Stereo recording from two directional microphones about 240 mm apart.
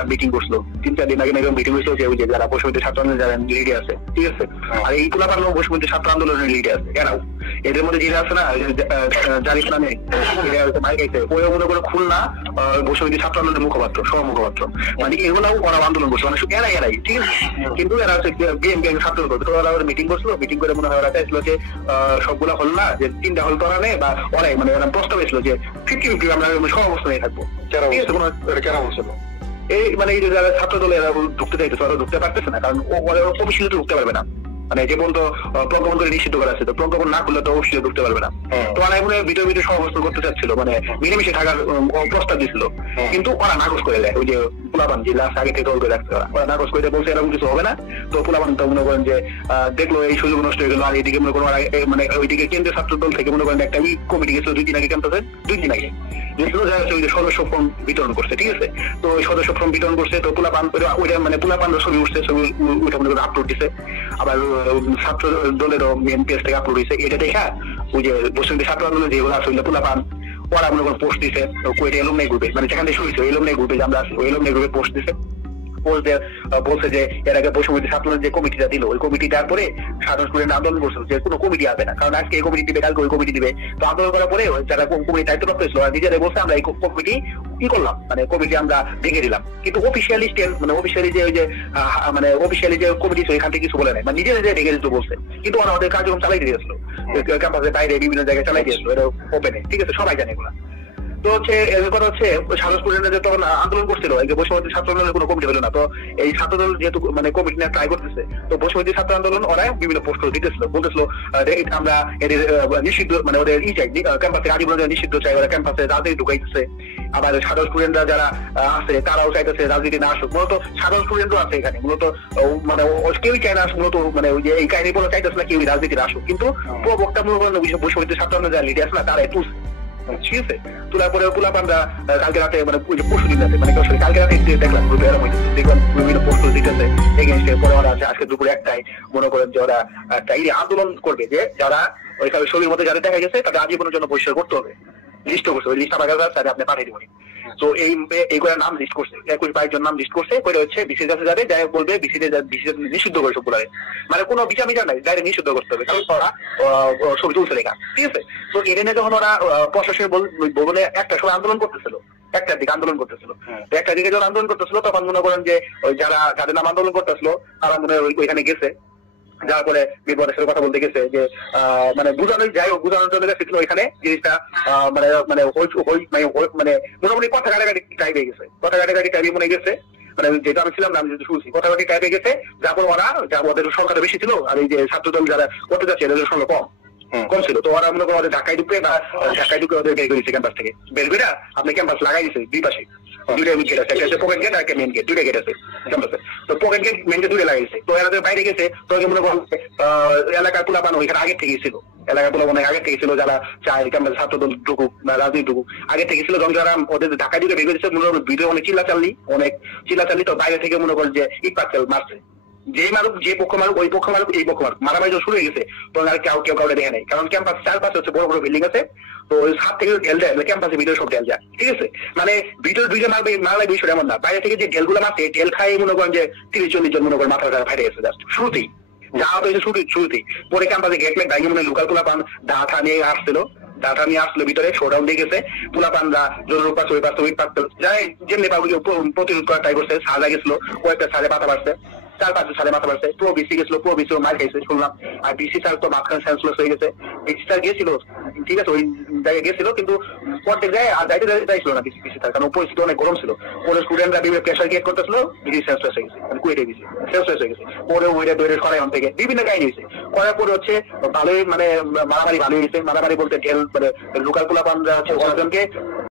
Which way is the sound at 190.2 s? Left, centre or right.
Left.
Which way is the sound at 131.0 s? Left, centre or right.
Left.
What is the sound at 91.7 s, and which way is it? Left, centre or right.
Speech, left.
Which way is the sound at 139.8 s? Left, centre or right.
Left.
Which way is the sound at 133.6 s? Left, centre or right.
Left.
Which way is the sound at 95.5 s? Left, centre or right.
Left.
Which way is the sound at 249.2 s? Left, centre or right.
Left.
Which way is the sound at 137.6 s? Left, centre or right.
Left.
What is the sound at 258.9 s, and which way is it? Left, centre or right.
Speech, left.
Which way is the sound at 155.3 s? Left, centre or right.
Left.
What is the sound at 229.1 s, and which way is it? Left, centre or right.
A man's voice, left.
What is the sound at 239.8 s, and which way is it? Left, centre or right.
A man's voice, left.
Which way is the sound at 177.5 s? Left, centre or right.
Left.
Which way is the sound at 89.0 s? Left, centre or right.
Left.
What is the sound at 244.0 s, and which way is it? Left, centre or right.
Speech, left.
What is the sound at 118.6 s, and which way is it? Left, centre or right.
Speech, left.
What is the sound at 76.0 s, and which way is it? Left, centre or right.
Speech, left.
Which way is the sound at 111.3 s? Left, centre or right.
Left.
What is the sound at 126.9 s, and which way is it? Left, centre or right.
Speech, left.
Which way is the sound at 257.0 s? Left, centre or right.
Left.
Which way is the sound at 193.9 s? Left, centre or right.
Left.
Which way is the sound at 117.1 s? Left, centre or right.
Left.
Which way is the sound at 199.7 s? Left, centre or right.
Left.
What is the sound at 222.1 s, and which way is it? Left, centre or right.
A man's voice, left.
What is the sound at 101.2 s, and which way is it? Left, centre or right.
Speech, left.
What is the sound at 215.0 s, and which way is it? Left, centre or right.
Speech, left.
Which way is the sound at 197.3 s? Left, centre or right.
Left.